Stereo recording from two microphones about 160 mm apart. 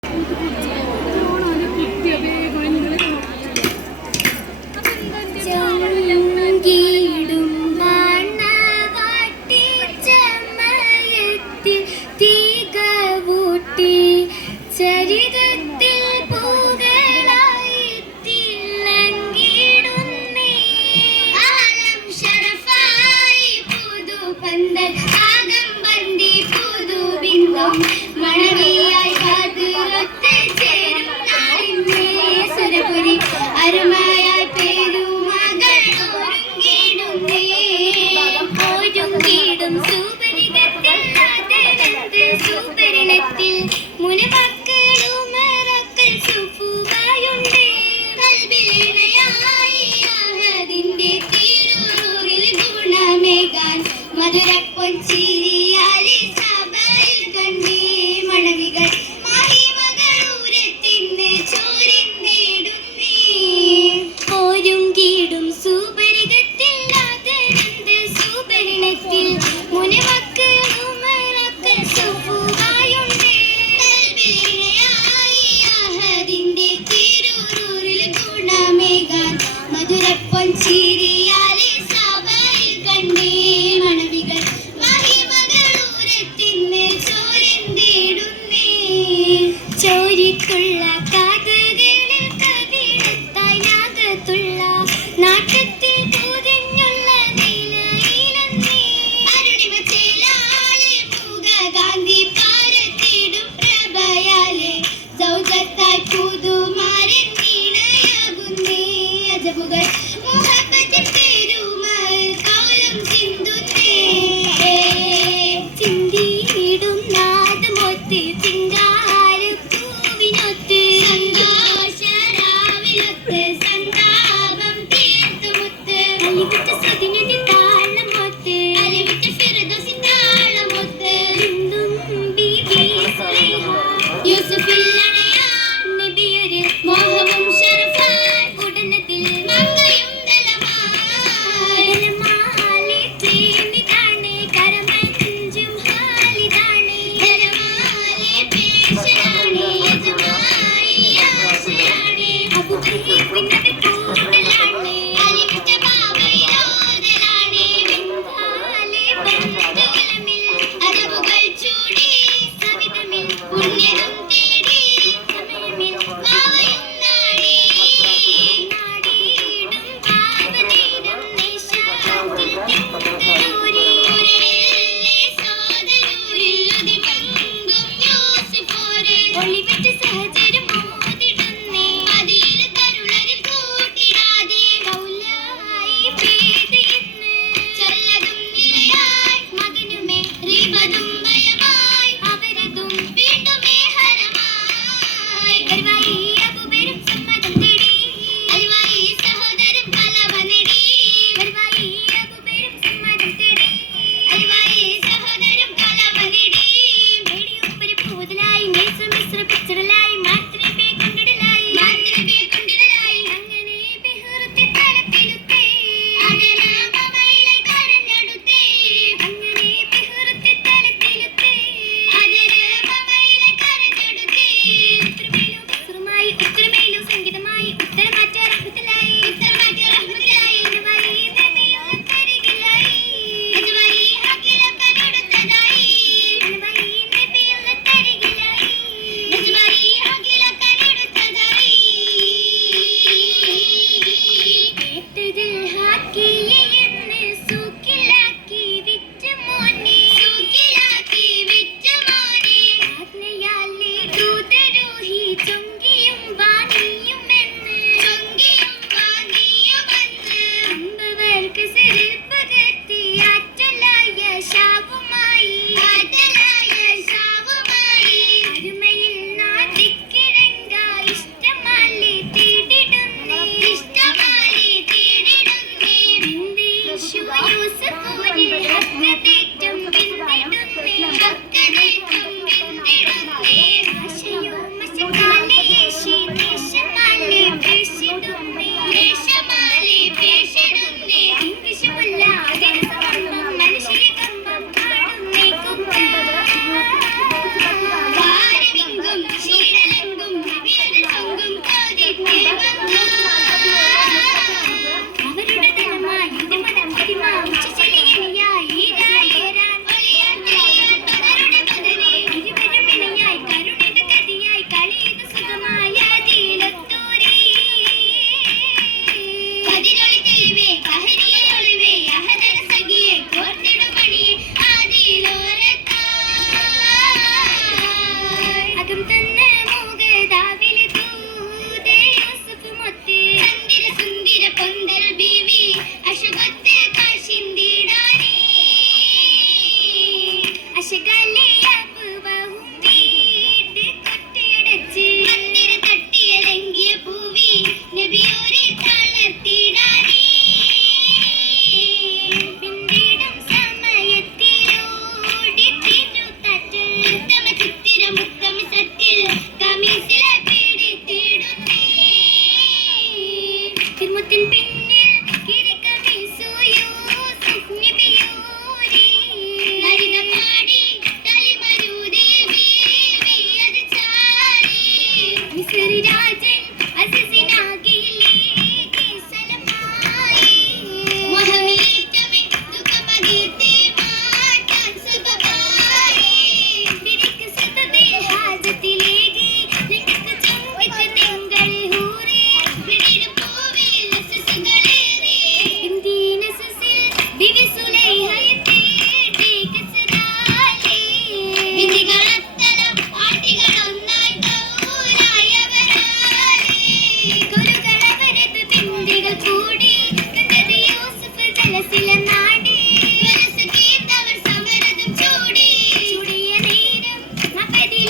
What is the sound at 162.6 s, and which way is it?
Music, 45° left (ahead or behind).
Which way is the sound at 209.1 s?
45° left (ahead or behind).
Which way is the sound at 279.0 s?
60° left (ahead or behind).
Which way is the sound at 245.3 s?
65° left (ahead or behind).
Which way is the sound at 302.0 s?
50° left (ahead or behind).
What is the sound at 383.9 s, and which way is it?
Music, 40° left (ahead or behind).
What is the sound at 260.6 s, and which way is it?
Child singing, 55° left (ahead or behind).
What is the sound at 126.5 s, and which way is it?
Music, 35° left (ahead or behind).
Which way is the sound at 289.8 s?
60° left (ahead or behind).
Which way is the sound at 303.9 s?
60° left (ahead or behind).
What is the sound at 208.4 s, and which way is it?
Child singing, 45° left (ahead or behind).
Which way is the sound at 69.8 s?
40° left (ahead or behind).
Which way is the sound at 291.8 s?
55° left (ahead or behind).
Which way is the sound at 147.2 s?
35° left (ahead or behind).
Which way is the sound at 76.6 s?
45° left (ahead or behind).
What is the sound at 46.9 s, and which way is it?
Child singing, 40° left (ahead or behind).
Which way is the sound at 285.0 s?
50° left (ahead or behind).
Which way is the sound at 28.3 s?
50° left (ahead or behind).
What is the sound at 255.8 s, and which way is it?
Child singing, 60° left (ahead or behind).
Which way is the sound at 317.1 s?
50° left (ahead or behind).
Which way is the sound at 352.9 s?
45° left (ahead or behind).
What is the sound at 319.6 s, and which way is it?
Child singing, 50° left (ahead or behind).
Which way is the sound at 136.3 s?
35° left (ahead or behind).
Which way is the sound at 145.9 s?
40° left (ahead or behind).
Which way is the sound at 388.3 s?
35° left (ahead or behind).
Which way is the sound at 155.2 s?
45° left (ahead or behind).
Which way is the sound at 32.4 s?
45° left (ahead or behind).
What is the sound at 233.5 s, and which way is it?
Music, 45° left (ahead or behind).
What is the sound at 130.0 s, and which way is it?
Child singing, 35° left (ahead or behind).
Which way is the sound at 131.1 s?
35° left (ahead or behind).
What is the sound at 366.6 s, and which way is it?
Child singing, 55° left (ahead or behind).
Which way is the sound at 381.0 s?
40° left (ahead or behind).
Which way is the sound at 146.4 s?
35° left (ahead or behind).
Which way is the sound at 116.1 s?
45° left (ahead or behind).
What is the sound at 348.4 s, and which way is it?
Child singing, 45° left (ahead or behind).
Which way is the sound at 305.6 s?
55° left (ahead or behind).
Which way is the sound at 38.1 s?
45° left (ahead or behind).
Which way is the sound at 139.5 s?
35° left (ahead or behind).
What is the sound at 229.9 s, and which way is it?
Hands, 45° left (ahead or behind).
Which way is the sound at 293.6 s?
55° left (ahead or behind).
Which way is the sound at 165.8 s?
45° left (ahead or behind).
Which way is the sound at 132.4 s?
35° left (ahead or behind).